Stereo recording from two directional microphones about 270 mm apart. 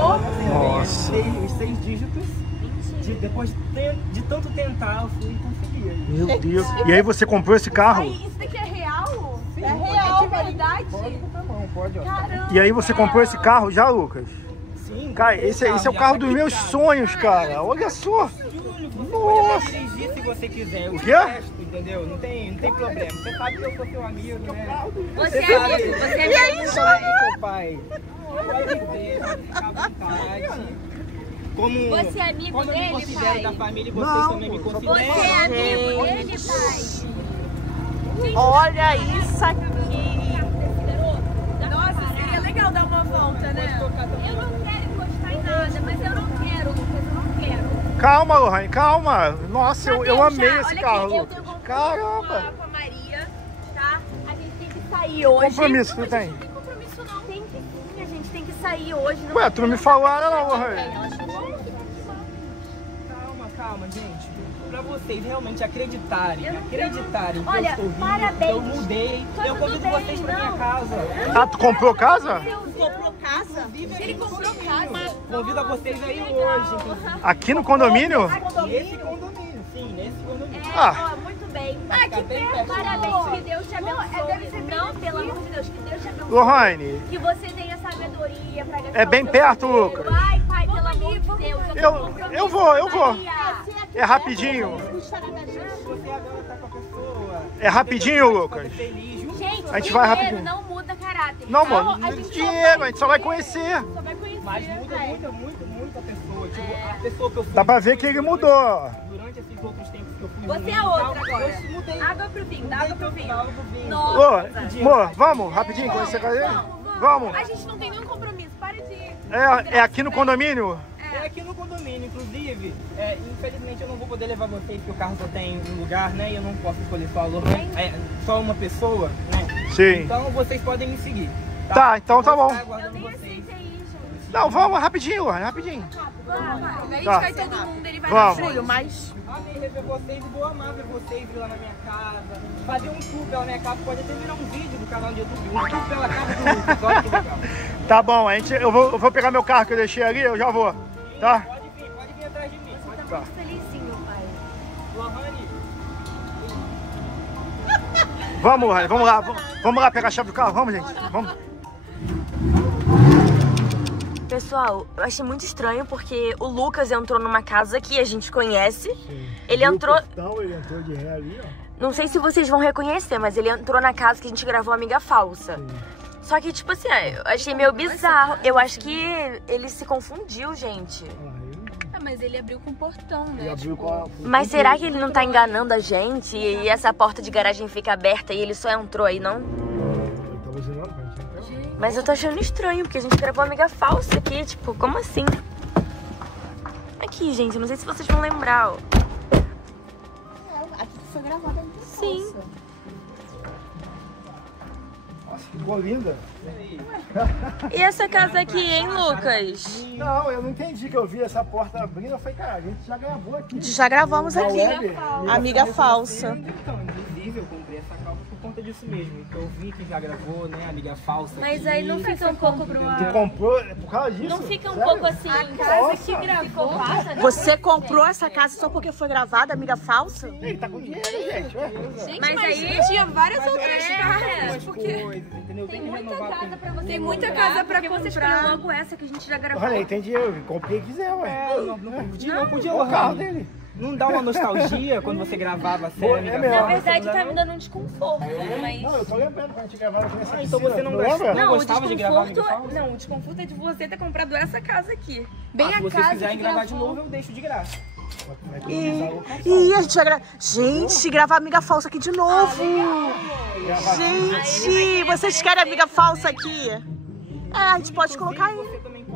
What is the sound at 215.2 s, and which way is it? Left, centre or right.
Speech, right.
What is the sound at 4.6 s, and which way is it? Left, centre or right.
Speech, centre.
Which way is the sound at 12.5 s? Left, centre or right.
Centre.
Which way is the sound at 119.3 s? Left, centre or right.
Centre.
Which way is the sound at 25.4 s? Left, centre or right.
Right.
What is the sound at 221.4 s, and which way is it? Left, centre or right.
A woman's voice, right.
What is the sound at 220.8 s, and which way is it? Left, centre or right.
A woman's voice, centre.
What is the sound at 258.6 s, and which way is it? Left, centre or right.
A woman's voice, centre.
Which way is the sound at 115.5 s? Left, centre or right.
Centre.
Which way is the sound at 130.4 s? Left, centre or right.
Centre.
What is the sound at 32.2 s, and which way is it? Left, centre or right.
Speech, centre.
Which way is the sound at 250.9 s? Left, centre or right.
Centre.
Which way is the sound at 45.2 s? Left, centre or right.
Centre.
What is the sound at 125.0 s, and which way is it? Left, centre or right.
Speech, centre.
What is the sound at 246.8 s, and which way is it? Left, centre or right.
A woman's voice, right.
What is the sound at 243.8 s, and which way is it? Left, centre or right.
A woman's voice, centre.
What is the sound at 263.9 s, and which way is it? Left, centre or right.
A woman's voice, centre.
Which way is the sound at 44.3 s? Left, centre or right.
Centre.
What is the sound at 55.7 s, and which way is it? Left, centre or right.
Speech, centre.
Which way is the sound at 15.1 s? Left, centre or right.
Centre.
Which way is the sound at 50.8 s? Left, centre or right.
Centre.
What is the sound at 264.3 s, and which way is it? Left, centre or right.
Speech, right.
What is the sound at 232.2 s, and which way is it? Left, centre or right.
A woman's voice, right.